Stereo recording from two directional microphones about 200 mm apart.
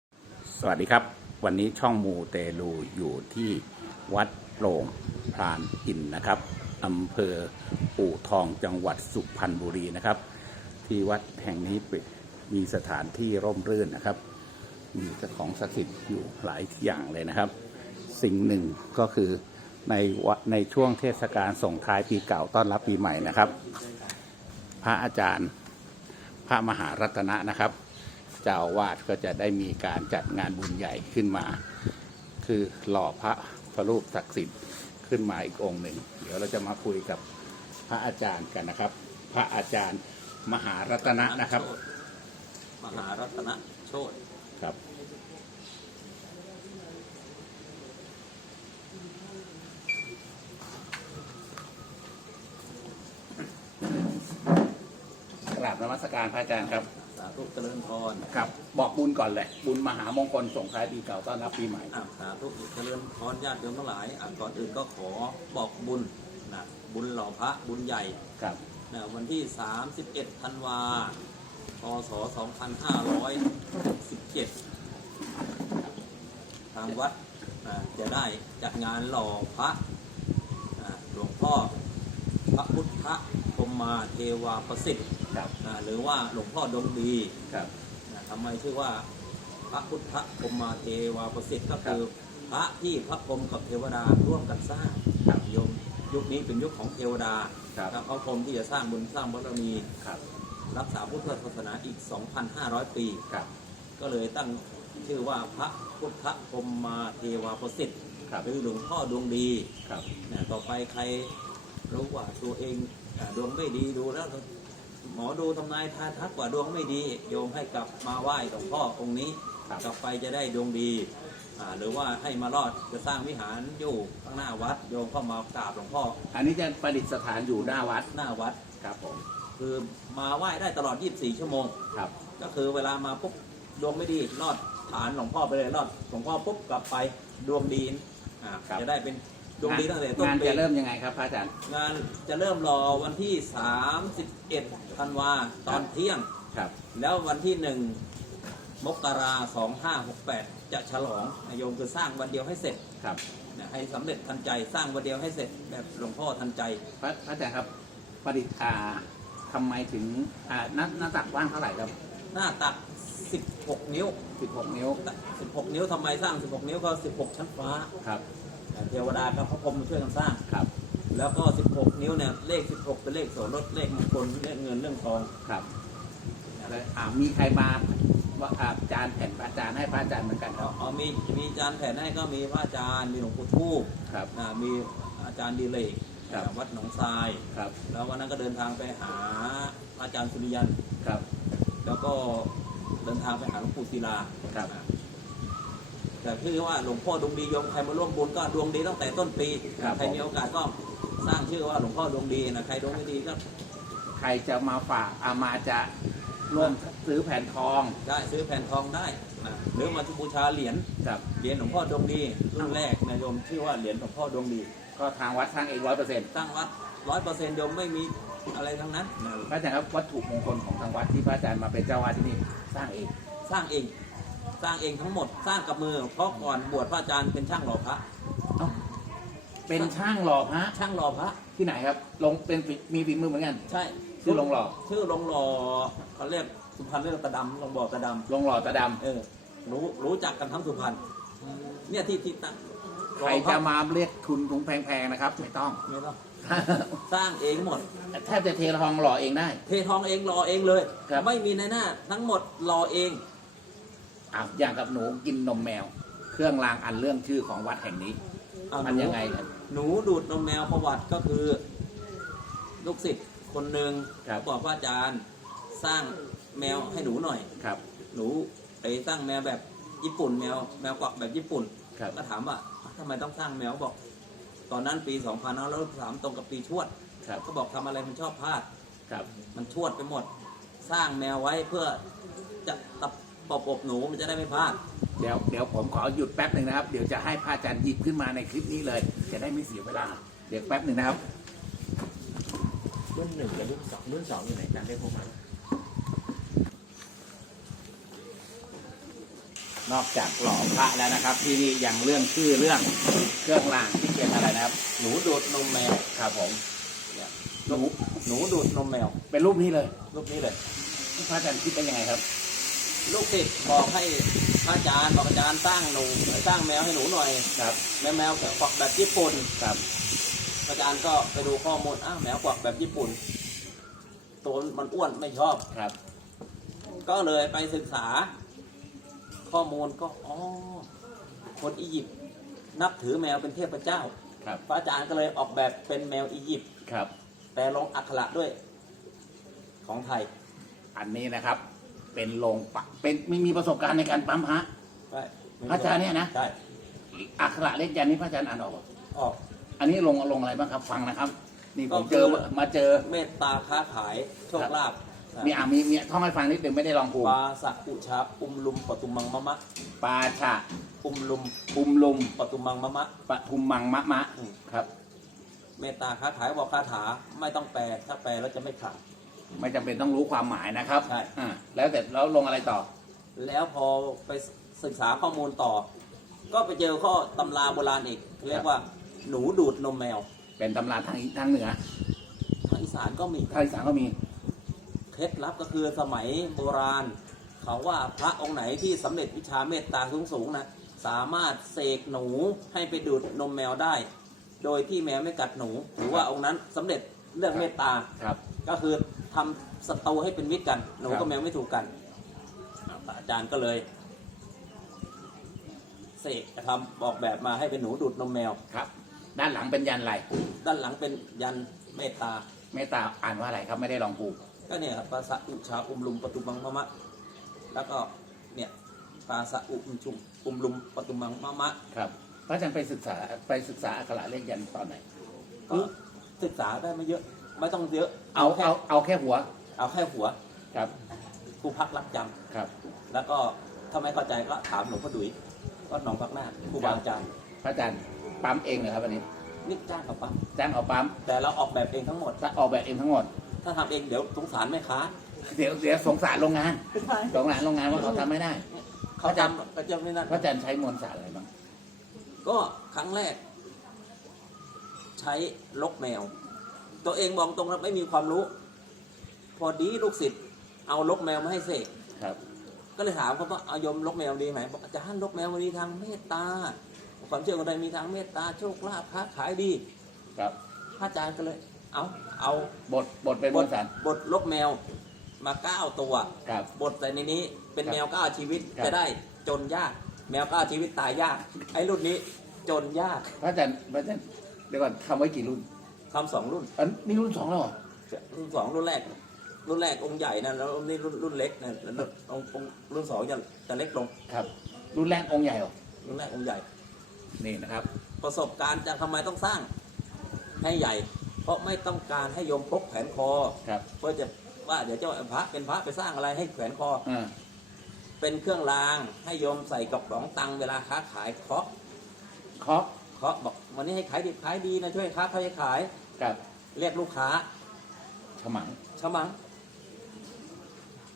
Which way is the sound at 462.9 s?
20° left (ahead or behind).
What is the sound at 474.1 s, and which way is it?
A man's voice, 20° left (ahead or behind).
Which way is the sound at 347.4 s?
5° right (ahead or behind).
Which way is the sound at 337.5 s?
20° left (ahead or behind).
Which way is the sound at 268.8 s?
20° left (ahead or behind).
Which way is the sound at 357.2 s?
20° left (ahead or behind).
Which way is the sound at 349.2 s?
20° left (ahead or behind).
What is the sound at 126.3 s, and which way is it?
A man's voice, 10° right (ahead or behind).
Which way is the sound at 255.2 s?
5° right (ahead or behind).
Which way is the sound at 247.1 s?
20° left (ahead or behind).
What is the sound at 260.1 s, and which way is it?
A man's voice, 20° left (ahead or behind).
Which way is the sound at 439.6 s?
20° left (ahead or behind).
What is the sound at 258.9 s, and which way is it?
A man's voice, 5° right (ahead or behind).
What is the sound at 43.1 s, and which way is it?
Speech, 20° left (ahead or behind).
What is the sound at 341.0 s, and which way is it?
A man's voice, 10° right (ahead or behind).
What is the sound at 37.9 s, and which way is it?
Speech, 20° left (ahead or behind).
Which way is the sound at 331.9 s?
20° left (ahead or behind).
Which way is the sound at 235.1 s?
20° left (ahead or behind).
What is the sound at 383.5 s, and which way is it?
A man's voice, 5° right (ahead or behind).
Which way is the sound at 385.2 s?
20° left (ahead or behind).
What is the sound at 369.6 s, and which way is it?
A man's voice, 10° right (ahead or behind).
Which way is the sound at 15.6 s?
20° right (ahead or behind).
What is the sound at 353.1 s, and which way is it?
A man's voice, 20° left (ahead or behind).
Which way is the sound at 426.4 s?
20° left (ahead or behind).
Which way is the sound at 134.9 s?
20° left (ahead or behind).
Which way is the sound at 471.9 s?
20° left (ahead or behind).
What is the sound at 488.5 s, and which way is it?
A man's voice, 20° left (ahead or behind).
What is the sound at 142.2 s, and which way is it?
A man's voice, 20° left (ahead or behind).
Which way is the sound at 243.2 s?
10° right (ahead or behind).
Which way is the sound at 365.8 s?
20° left (ahead or behind).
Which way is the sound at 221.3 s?
10° right (ahead or behind).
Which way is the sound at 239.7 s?
20° left (ahead or behind).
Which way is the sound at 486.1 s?
20° left (ahead or behind).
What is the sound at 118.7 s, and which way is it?
A man's voice, 20° left (ahead or behind).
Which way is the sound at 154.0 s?
20° left (ahead or behind).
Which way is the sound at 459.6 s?
20° left (ahead or behind).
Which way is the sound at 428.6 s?
5° right (ahead or behind).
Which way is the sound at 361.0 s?
20° left (ahead or behind).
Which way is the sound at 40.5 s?
45° left (ahead or behind).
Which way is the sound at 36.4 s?
10° left (ahead or behind).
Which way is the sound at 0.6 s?
10° right (ahead or behind).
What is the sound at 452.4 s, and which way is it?
A man's voice, 20° left (ahead or behind).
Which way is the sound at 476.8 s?
20° left (ahead or behind).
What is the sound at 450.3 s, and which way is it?
Speech, 5° right (ahead or behind).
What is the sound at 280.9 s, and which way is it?
A man's voice, 20° left (ahead or behind).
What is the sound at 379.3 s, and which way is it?
Speech, 20° left (ahead or behind).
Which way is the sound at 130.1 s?
20° left (ahead or behind).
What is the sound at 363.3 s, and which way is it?
A man's voice, 5° right (ahead or behind).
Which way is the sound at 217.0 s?
20° left (ahead or behind).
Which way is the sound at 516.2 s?
5° right (ahead or behind).